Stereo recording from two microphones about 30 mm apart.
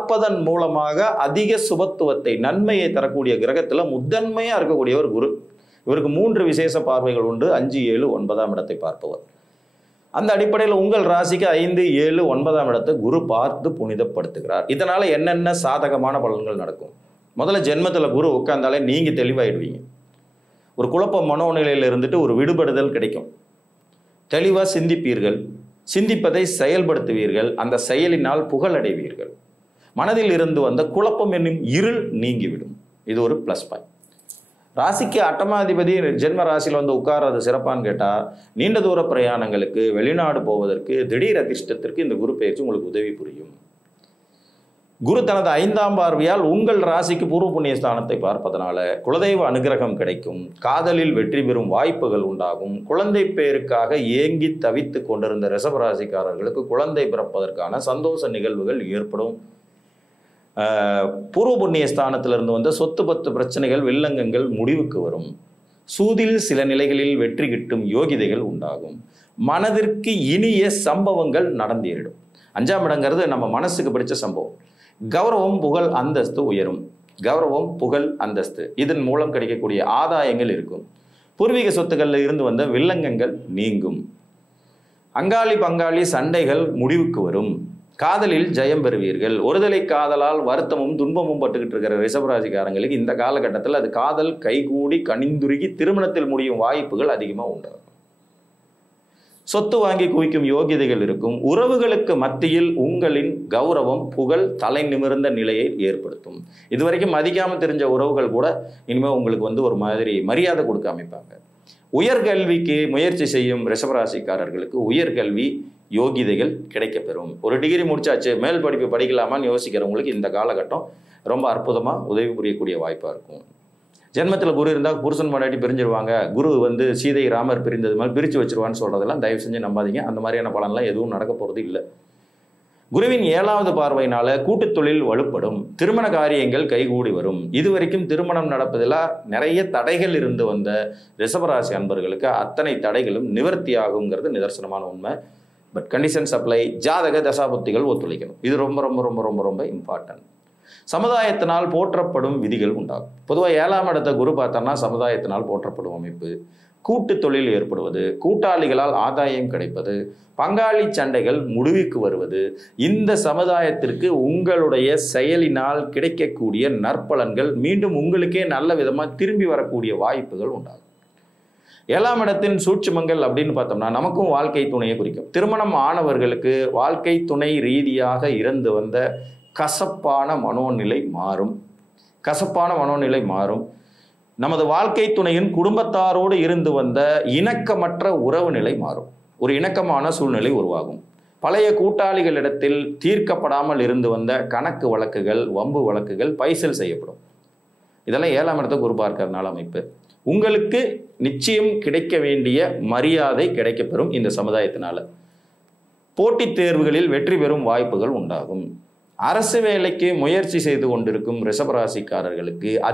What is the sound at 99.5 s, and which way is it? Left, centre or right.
Speech, centre.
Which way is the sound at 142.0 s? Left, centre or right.
Centre.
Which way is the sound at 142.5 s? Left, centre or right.
Centre.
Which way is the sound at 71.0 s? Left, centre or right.
Centre.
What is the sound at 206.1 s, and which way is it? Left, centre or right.
Speech, centre.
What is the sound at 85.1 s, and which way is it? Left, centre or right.
A man's voice, centre.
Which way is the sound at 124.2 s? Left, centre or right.
Centre.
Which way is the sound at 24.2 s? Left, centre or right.
Centre.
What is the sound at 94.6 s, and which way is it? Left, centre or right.
Speech, centre.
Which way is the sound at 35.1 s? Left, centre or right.
Right.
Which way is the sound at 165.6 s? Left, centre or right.
Centre.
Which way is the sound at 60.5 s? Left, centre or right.
Centre.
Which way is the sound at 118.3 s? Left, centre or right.
Centre.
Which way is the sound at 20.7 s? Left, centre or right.
Centre.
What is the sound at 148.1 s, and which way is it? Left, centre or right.
Speech, centre.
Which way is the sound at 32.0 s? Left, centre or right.
Centre.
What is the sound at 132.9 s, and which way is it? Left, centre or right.
Speech, centre.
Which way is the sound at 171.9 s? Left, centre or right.
Centre.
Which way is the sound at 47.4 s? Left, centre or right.
Centre.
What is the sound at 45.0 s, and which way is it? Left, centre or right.
A man's voice, centre.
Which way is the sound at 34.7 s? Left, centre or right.
Right.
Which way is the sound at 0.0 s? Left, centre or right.
Centre.